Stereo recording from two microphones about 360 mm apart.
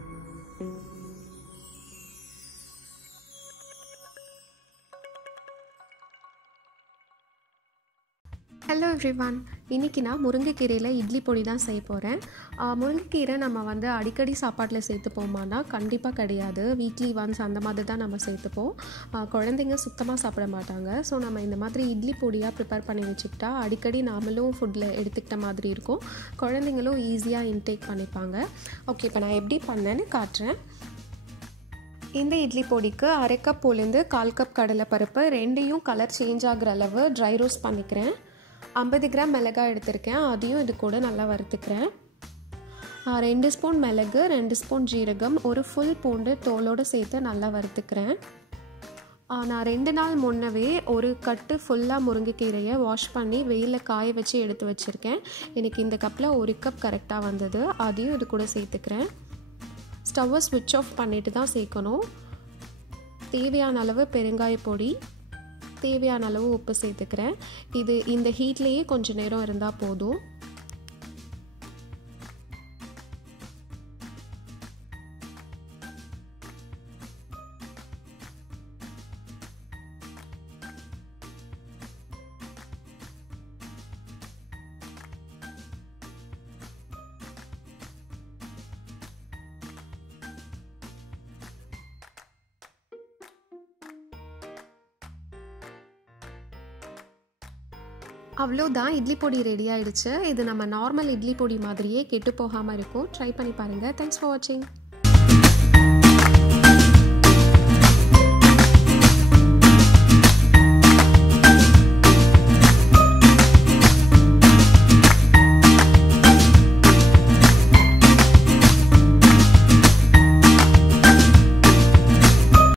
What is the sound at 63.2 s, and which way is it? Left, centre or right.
Music, centre.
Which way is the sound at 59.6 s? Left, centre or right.
Centre.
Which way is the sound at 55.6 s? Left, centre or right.
Right.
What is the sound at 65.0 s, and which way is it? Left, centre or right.
Music, centre.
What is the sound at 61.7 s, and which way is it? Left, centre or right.
A woman's voice, centre.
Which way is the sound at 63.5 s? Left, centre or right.
Centre.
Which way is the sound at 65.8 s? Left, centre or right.
Centre.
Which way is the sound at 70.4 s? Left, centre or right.
Centre.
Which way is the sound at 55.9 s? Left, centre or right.
Centre.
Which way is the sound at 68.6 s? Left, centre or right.
Centre.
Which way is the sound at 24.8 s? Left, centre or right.
Right.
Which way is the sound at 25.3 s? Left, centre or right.
Centre.